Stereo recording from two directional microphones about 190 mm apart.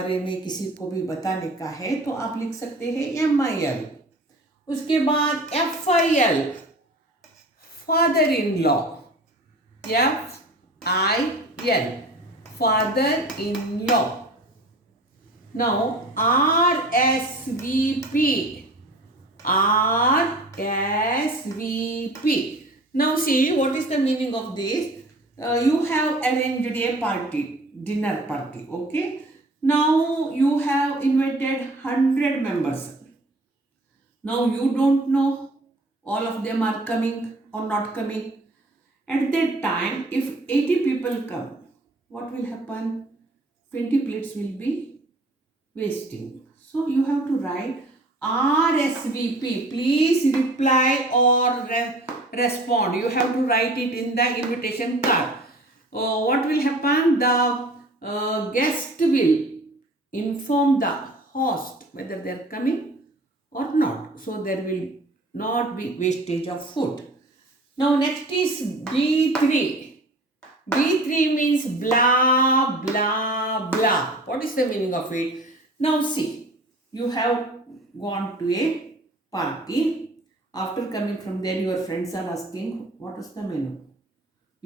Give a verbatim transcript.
बारे में किसी को भी बताने का है तो आप लिख सकते हैं एम आई एल। उसके बाद F I L, father in law, F I L, father in law. Now R S V P, R S V P. Now see what is the meaning of this. Uh, you have arranged a party, dinner party, okay. Now you have invited one hundred members. Now you don't know all of them are coming or not coming. At that time, if eighty people come, what will happen? twenty plates will be wasting. So you have to write R S V P. Please reply or re respond. You have to write it in the invitation card. Uh, what will happen? The uh, guest will inform the host whether they are coming or not. So there will not be wastage of food. Now next is B three. B three means blah blah blah. What is the meaning of it? Now see, you have gone to a party. After coming from there, your friends are asking, what is the menu?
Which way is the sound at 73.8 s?
45° left (ahead or behind).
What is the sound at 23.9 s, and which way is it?
A woman's voice, 30° left (ahead or behind).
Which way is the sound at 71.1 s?
45° left (ahead or behind).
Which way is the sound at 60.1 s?
45° left (ahead or behind).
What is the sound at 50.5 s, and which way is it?
A woman's voice, 40° left (ahead or behind).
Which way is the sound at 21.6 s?
45° left (ahead or behind).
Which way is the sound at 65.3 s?
45° left (ahead or behind).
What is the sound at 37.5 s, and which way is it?
A woman's voice, 10° left (ahead or behind).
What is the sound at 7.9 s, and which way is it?
A woman's voice, 55° left (ahead or behind).